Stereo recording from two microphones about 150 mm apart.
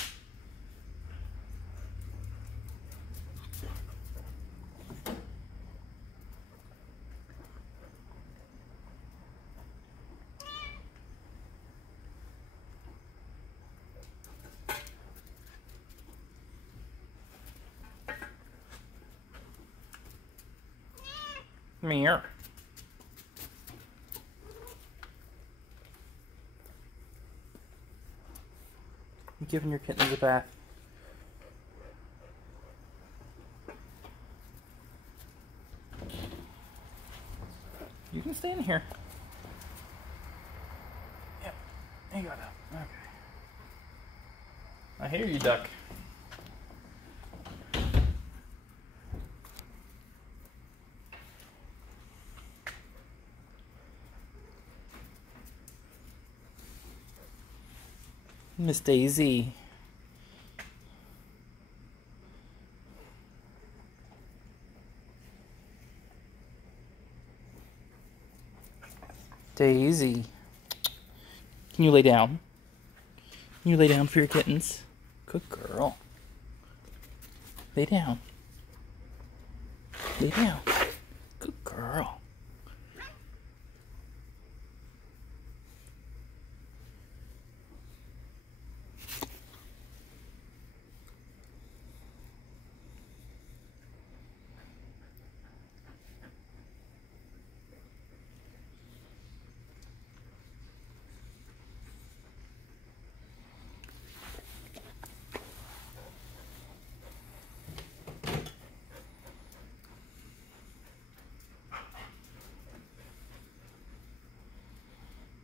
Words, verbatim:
Meow. I'm giving your kittens a bath. You can stay in here. Yep. You got up. Okay. I hear you, duck. Miss Daisy. Daisy. Can you lay down? Can you lay down for your kittens? Good girl. Lay down. Lay down. Good girl.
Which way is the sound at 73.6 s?
45° left (ahead or behind).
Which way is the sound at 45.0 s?
25° right (ahead or behind).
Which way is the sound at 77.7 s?
25° left (ahead or behind).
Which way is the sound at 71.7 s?
35° left (ahead or behind).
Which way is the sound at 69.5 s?
20° left (ahead or behind).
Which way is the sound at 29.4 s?
30° right (ahead or behind).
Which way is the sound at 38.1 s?
30° right (ahead or behind).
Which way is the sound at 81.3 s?
30° left (ahead or behind).